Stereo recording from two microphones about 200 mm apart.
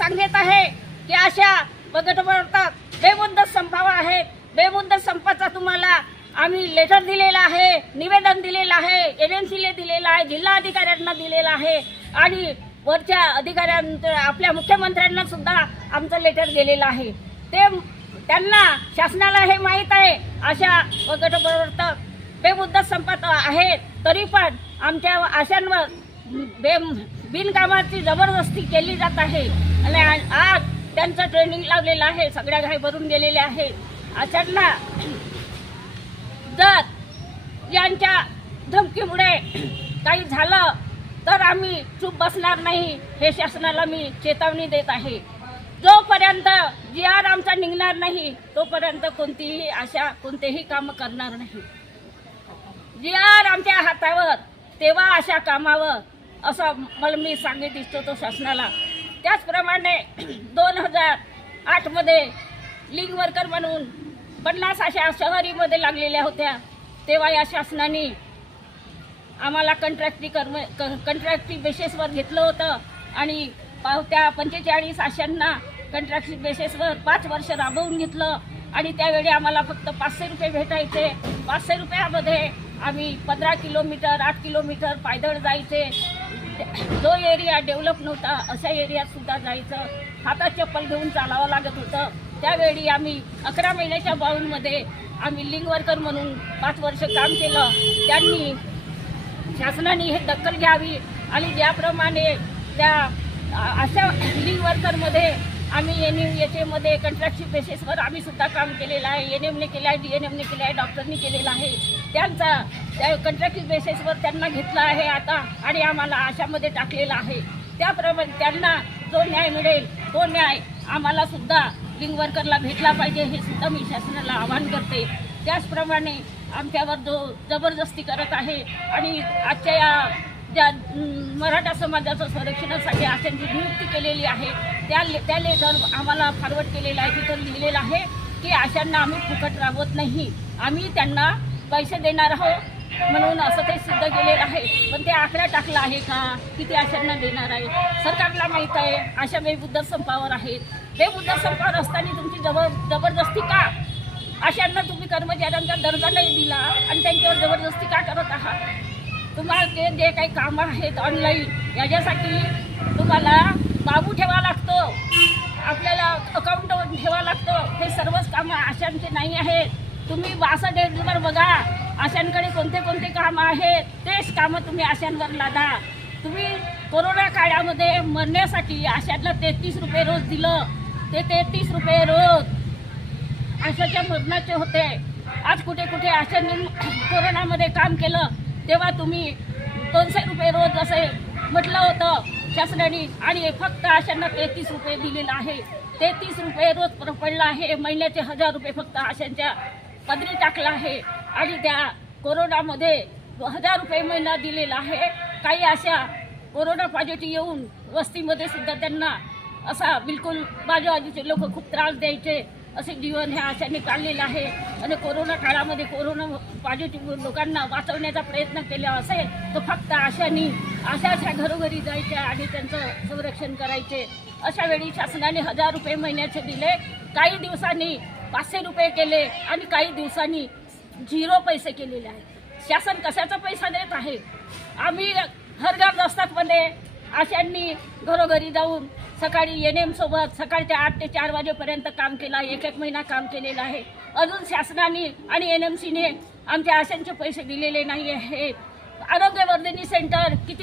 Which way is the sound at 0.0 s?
5° right (ahead or behind).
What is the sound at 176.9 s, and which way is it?
A woman's voice, centre (ahead or behind).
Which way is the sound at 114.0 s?
Centre (ahead or behind).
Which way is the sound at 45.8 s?
5° right (ahead or behind).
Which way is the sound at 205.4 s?
5° left (ahead or behind).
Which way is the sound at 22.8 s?
Centre (ahead or behind).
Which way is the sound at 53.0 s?
Centre (ahead or behind).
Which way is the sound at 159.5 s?
Centre (ahead or behind).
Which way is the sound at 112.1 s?
5° left (ahead or behind).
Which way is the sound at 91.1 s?
10° right (ahead or behind).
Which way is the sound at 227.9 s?
Centre (ahead or behind).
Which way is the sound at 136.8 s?
Centre (ahead or behind).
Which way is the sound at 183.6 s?
Centre (ahead or behind).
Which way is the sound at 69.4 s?
5° left (ahead or behind).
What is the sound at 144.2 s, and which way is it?
A woman's voice, 5° left (ahead or behind).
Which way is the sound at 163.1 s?
Centre (ahead or behind).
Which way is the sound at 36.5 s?
5° right (ahead or behind).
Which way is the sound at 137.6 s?
Centre (ahead or behind).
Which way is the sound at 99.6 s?
5° left (ahead or behind).